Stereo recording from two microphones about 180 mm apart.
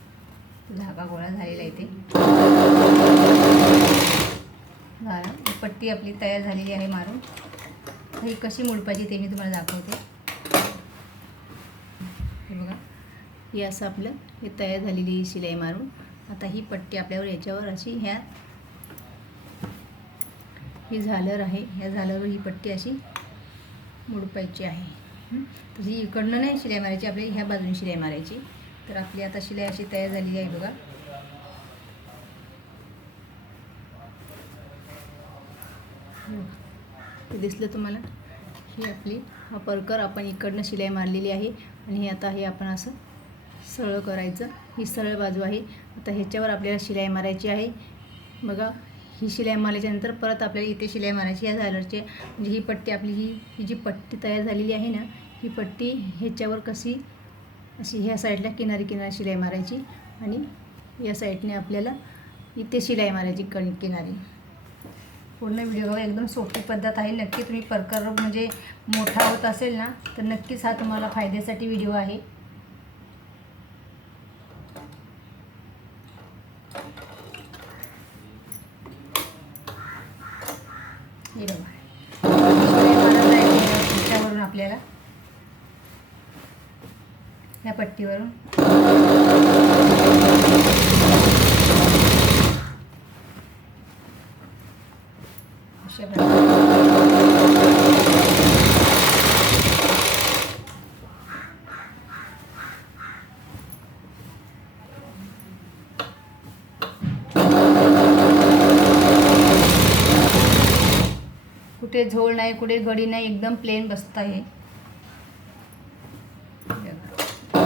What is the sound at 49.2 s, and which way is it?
A woman's voice, 60° left (ahead or behind).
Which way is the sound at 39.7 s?
60° left (ahead or behind).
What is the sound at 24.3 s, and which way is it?
A woman's voice, 60° left (ahead or behind).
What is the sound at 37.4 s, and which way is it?
A woman's voice, 65° left (ahead or behind).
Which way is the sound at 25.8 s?
60° left (ahead or behind).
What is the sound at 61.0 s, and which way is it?
A woman's voice, 60° left (ahead or behind).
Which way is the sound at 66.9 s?
50° left (ahead or behind).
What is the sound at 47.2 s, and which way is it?
A woman's voice, 60° left (ahead or behind).